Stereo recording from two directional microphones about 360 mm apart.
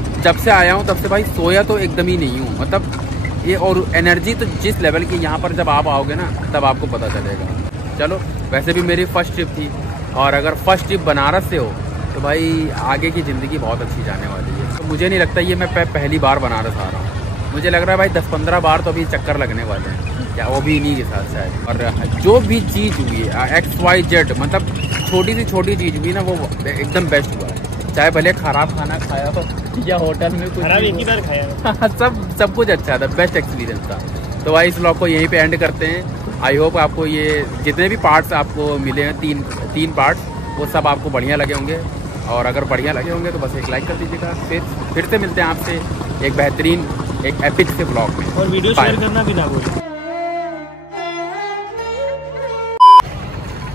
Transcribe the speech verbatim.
जब से आया हूँ तब से भाई सोया तो एकदम ही नहीं हूँ, मतलब ये और एनर्जी तो जिस लेवल की यहाँ पर जब आप आओगे ना तब आपको पता चलेगा। चलो वैसे भी मेरी फर्स्ट ट्रिप थी और अगर फर्स्ट ट्रिप बनारस से हो तो भाई आगे की ज़िंदगी बहुत अच्छी जाने वाली है। तो मुझे नहीं लगता ये मैं पहली बार बनारस आ रहा हूँ, मुझे लग रहा है भाई दस पंद्रह बार तो अभी चक्कर लगने वाले हैं, क्या वो भी इन्हीं के साथ शायद। और जो भी चीज़ हुई है एक्स वाई जेड, मतलब छोटी सी छोटी चीज़ हुई ना वो एकदम बेस्ट हुआ है, चाहे भले ख़राब खाना खाया हो या होटल में कुछ एक ही बार खाया सब सब कुछ अच्छा था, बेस्ट एक्सपीरियंस था। तो भाई इस व्लॉग को यहीं पे एंड करते हैं। आई होप आपको ये जितने भी पार्ट्स आपको मिले हैं तीन तीन पार्ट्स वो सब आपको बढ़िया लगे होंगे, और अगर बढ़िया लगे होंगे तो बस एक लाइक कर दीजिएगा। फिर फिर से मिलते हैं आपसे एक बेहतरीन एक एपिक से व्लॉग में, और वीडियो शेयर करना भी ना भूलें।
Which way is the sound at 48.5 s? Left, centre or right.
Centre.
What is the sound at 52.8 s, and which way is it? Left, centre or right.
Music, right.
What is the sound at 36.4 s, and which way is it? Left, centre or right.
Speech, centre.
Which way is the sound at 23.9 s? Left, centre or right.
Centre.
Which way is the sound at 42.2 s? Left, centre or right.
Centre.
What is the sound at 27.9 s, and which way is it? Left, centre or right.
Speech, centre.